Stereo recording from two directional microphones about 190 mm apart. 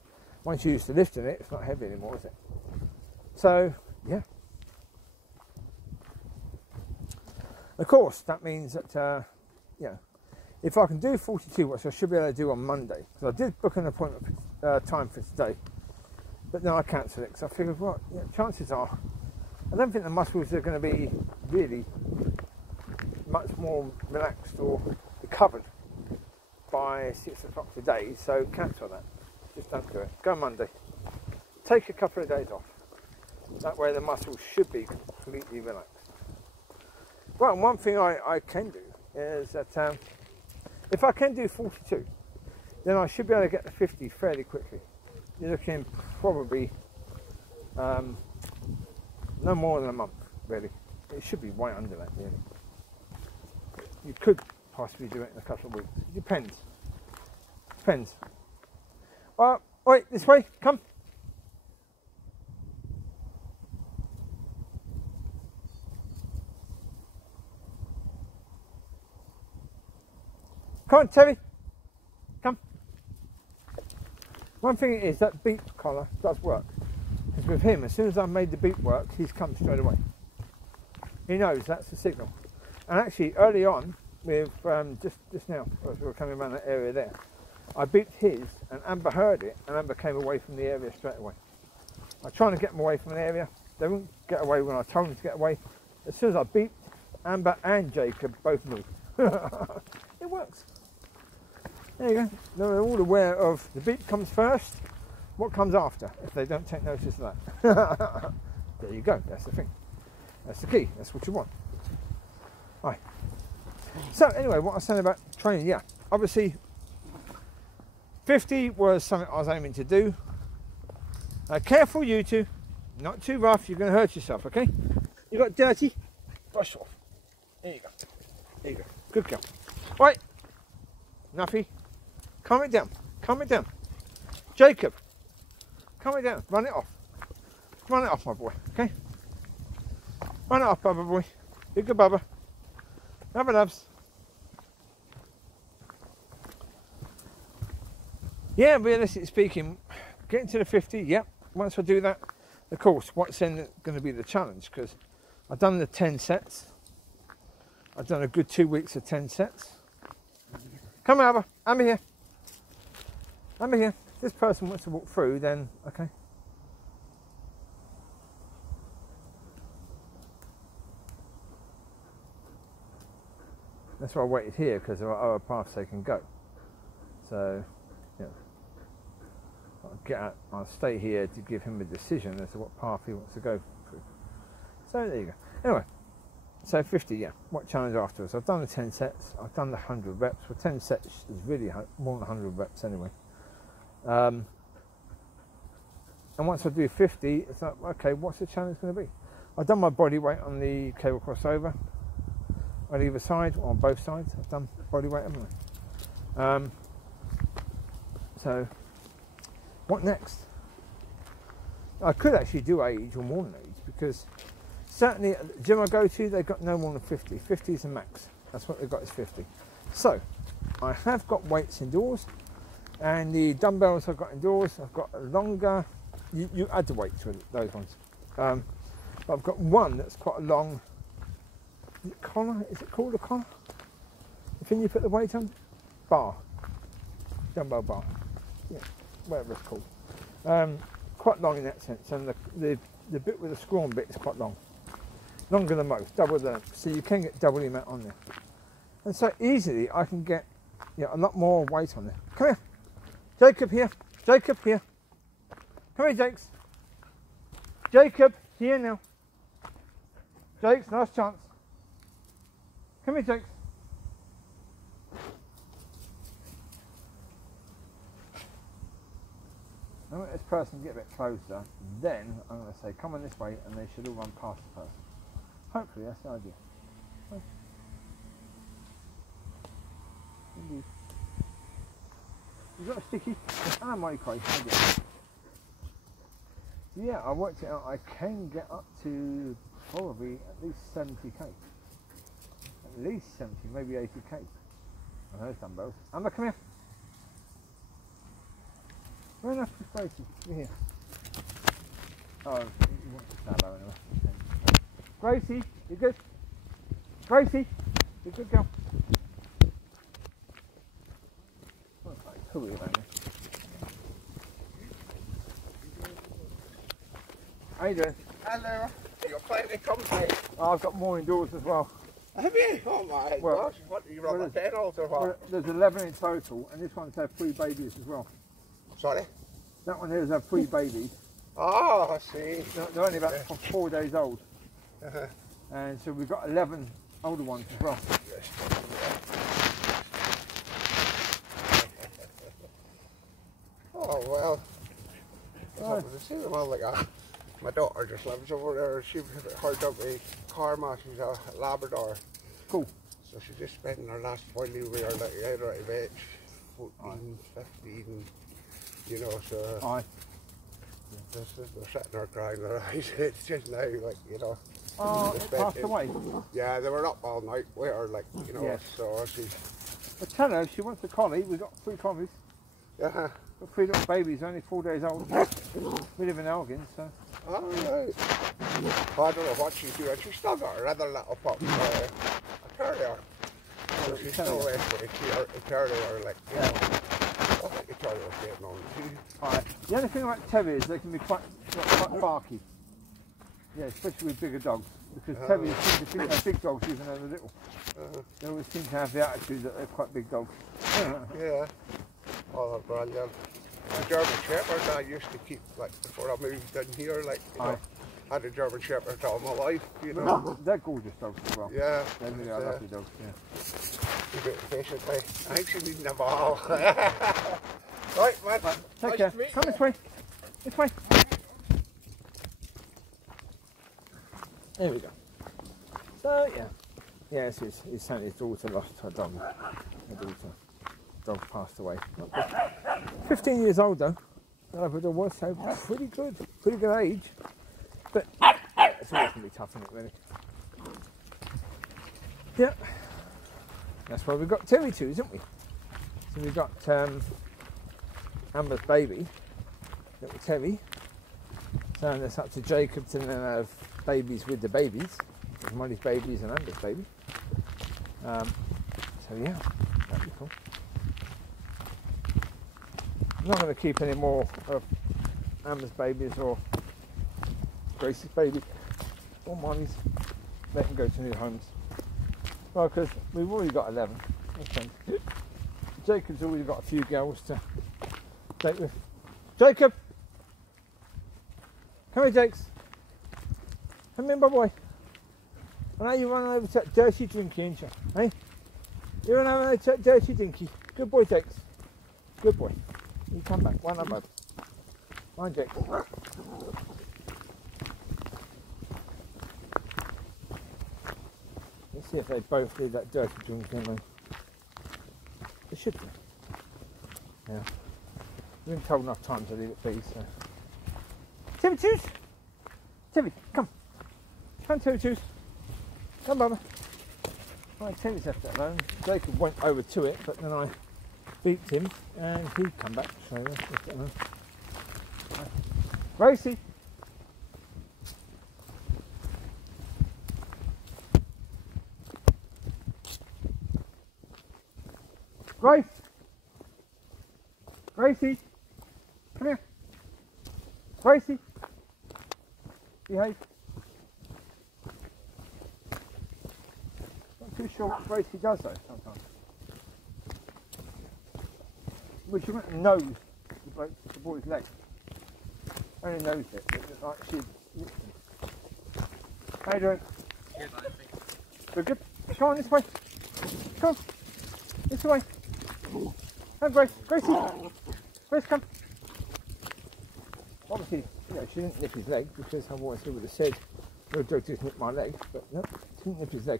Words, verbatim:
Once you're used to lifting it, it's not heavy anymore, is it? So, yeah. Of course, that means that, uh, you know, if I can do forty-two, which I should be able to do on Monday, because I did book an appointment for, uh, time for today, but then I cancelled it, because I figured, well, you know, chances are, I don't think the muscles are going to be really much more relaxed or recovered by six o'clock today, so cancel that. Just don't do it. Go Monday. Take a couple of days off. That way the muscles should be completely relaxed. Well, one thing I, I can do is that um, if I can do forty-two, then I should be able to get to fifty fairly quickly. You're looking probably um, no more than a month, really. It should be way under that, really. You could possibly do it in a couple of weeks. It depends. Depends. Uh, wait, this way, come. Come on, Terry. Come. One thing is that beep collar does work. Because with him, as soon as I've made the beep work, he's come straight away. He knows that's the signal. And actually, early on, with um, just just now, as we were coming around that area there, I beeped his, and Amber heard it, and Amber came away from the area straight away. I'm trying to get them away from an area. They wouldn't get away when I told them to get away. As soon as I beeped, Amber and Jacob both moved. It works. There you go. They're all aware of the beep comes first, what comes after, if they don't take notice of that. There you go. That's the thing. That's the key. That's what you want. Right. So anyway, what I was saying about training, yeah, obviously fifty was something I was aiming to do. Uh, careful, you two, not too rough, you're going to hurt yourself, okay? You got dirty, brush off. There you go. There you go. Good girl. Right, Nuffy, calm it down, calm it down. Jacob, calm it down, run it off. Run it off, my boy, okay? Run it off, Bubba boy. Be good, Bubba. Bubba loves. Yeah, realistically speaking, getting to the fifty, yeah, once I do that, of course, what's then going to be the challenge? Because I've done the ten sets. I've done a good two weeks of ten sets. Come over, I'm here. I'm here. If this person wants to walk through, then okay. That's why I waited here, because there are other paths they can go. So, yeah. I'll get out, I'll stay here to give him a decision as to what path he wants to go through. So there you go. Anyway, so fifty, yeah. What challenge afterwards? I've done the ten sets. I've done the one hundred reps. Well, ten sets is really more than one hundred reps anyway. Um, and once I do fifty, it's like, okay, what's the challenge going to be? I've done my body weight on the cable crossover. On either side, or on both sides, I've done body weight, haven't I? Um, so, what next? I could actually do age or more than age, because certainly at the gym I go to, they've got no more than fifty. fifty is the max. That's what they've got, is fifty. So, I have got weights indoors, and the dumbbells I've got indoors, I've got a longer, you, you add the weights with it, those ones. Um, but I've got one that's quite a long, is it collar? Is it called a collar? The thing you put the weight on? Bar. Dumbbell bar. Yeah, whatever it's called. Um, quite long in that sense, and the, the, the bit with the screw on bit is quite long. Longer than most, double the length. So you can get double the amount on there. And so easily I can get yeah, a lot more weight on there. Come here. Jacob here. Jacob here. Come here, Jakes. Jacob, here now. Jakes, last chance. Come here, Jakes. Now let this person get a bit closer, then I'm going to say, come on this way, and they should all run past the person. Hopefully that's the idea. Okay. You've got a sticky? I am crazy. Yeah, I worked it out. I can get up to probably at least seventy K. At least seventy, maybe eighty K on those dumbbells. Amber, come here. Fair enough, it's crazy. You're here. Oh, he wants to stand low anyway. Gracie, you good? Gracie, you good girl? Oh, it's like cool about this. How you doing? Hello. You're playing me company. Oh, I've got more indoors as well. Have you? Oh my well, gosh. What are you on well, ten or so far? Well, there's eleven in total, and this one's had three babies as well. Sorry? That one here's had three babies. Oh, I see. They're, they're only about yeah. four days old. Uh-huh. And so we've got eleven older ones as well. Yes. Oh, well. Oh. I see them all like that. My daughter just lives over there. She heard of a Karma. She's a Labrador. Cool. So she's just spending her last while we were like either at age fourteen, fifteen, you know, so Aye. They're, they're sitting there crying their eyes. It's just now, like, you know. Oh, it passed away? Yeah, they were up all night with her, like, you know, yes. so she... But tell her, she wants a collie. We've got three collies. Yeah. Got three little babies, only four days old. We live in Elgin, so... Oh, right. Well, I don't know what she's doing. She's still got her other little pup, uh, a terrier. So she's still with a terrier, like, you know. I think the terrier's getting on too. Alright. The only thing about terriers, they can be quite, quite barky. Yeah, especially with bigger dogs. Because uh, terriers seem to think they're big dogs even though they're little. Uh, they always seem to have the attitude that they're quite big dogs. Yeah. Oh, brilliant. A German Shepherd I used to keep, like, before I moved in here, like, you know, I had a German Shepherd all my life, you know. No, they're gorgeous dogs as well. Yeah. They're really are lovely dogs, yeah. Keep it efficiently. I think she's needing a ball. Right, man. Right, take nice care. Come this way. This way. There we go. So, yeah. Yes, his, his son, his daughter lost her dog. Her daughter. Dog passed away. Not good. fifteen years old though. Labrador was, so pretty good. Pretty good age. But it's always going to be tough, isn't it, really? Yeah. That's why we've got Terry too, isn't we? So we've got um, Amber's baby, little Terry. So that's up to Jacob to then have babies with the babies. There's Molly's babies and Amber's baby. Um, so yeah, that'd be cool. I'm not going to keep any more of Amber's babies or Gracie's baby or Molly's. They can go to new homes. Well, because we've already got eleven. Okay. Jacob's already got a few girls to date with. Jacob! Come here, Jakes. Come in, my boy. I know you're running over to that dirty drinky, ain't you? Hey? You're running over to that dirty drinky. Good boy, Jakes. Good boy. You come back. One up, bud. One, Jakes. Let's see if they both leave that dirty drink, don't they? They should do. Yeah. We've been told enough times to leave it be, so. Timmy Toos! Timmy, come. Come, Timmy Toos. Come, Bubba. Right, Timmy's left it alone. Jacob went over to it, but then I beat him and he'd come back. So let's left it alone. Right. Gracie! Grace! Gracie! Come here! Gracie! Behave! Not too sure what Gracie does though sometimes. Well, she went and nosed the, the boy's leg. Only nosed it, but it's like she licked him. How you doing? Good, I think. We're good? Come on, this way. Come on. This way. Come, Grace. Gracie. Grace, come. Obviously, you know, she didn't nip his leg because otherwise he would have said, no joke, just nip my leg. But no, she didn't nip his leg.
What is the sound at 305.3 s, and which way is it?
Speech, 10° left (ahead or behind).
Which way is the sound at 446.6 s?
20° left (ahead or behind).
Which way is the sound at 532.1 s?
25° left (ahead or behind).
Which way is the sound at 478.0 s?
5° left (ahead or behind).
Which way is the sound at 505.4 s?
20° left (ahead or behind).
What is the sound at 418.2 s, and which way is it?
Speech, 15° right (ahead or behind).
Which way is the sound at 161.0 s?
5° left (ahead or behind).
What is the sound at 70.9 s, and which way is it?
Speech, 10° left (ahead or behind).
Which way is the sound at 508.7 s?
15° left (ahead or behind).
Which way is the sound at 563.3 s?
20° left (ahead or behind).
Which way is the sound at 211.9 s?
15° left (ahead or behind).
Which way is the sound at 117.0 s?
30° right (ahead or behind).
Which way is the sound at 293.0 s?
Centre (ahead or behind).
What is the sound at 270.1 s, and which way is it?
Speech, centre (ahead or behind).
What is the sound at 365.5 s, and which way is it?
Speech, 20° right (ahead or behind).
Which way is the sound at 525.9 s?
15° left (ahead or behind).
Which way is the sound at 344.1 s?
25° right (ahead or behind).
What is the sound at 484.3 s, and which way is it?
Speech, 20° left (ahead or behind).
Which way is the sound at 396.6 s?
15° left (ahead or behind).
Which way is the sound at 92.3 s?
10° left (ahead or behind).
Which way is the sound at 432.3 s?
10° left (ahead or behind).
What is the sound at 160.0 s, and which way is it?
Walk, 10° right (ahead or behind).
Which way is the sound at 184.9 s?
15° left (ahead or behind).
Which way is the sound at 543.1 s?
20° left (ahead or behind).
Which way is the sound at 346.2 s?
25° right (ahead or behind).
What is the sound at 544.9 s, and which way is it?
Walk, 15° left (ahead or behind).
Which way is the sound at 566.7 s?
15° left (ahead or behind).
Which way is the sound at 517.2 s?
30° left (ahead or behind).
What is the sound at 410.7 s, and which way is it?
Speech, 5° left (ahead or behind).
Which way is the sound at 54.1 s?
15° left (ahead or behind).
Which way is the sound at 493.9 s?
25° left (ahead or behind).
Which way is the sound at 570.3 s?
15° left (ahead or behind).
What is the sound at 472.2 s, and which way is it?
Speech, 10° left (ahead or behind).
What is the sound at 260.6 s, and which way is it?
Speech, centre (ahead or behind).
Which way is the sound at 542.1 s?
25° left (ahead or behind).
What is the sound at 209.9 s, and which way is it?
Speech, 20° left (ahead or behind).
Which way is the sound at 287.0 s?
Centre (ahead or behind).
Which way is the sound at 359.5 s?
20° right (ahead or behind).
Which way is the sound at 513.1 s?
15° left (ahead or behind).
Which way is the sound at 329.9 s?
15° left (ahead or behind).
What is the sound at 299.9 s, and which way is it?
Speech, 20° left (ahead or behind).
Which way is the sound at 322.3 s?
45° right (ahead or behind).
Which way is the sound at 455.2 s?
Centre (ahead or behind).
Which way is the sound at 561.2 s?
15° left (ahead or behind).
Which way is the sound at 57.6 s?
10° left (ahead or behind).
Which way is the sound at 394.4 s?
10° left (ahead or behind).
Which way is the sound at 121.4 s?
Centre (ahead or behind).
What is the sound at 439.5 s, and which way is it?
Speech, 15° left (ahead or behind).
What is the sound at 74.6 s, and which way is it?
Speech, 15° left (ahead or behind).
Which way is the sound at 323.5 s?
Centre (ahead or behind).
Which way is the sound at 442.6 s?
20° left (ahead or behind).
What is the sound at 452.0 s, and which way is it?
Speech, 15° left (ahead or behind).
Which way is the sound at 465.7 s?
5° left (ahead or behind).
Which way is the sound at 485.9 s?
20° left (ahead or behind).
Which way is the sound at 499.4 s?
20° left (ahead or behind).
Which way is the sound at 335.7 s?
10° left (ahead or behind).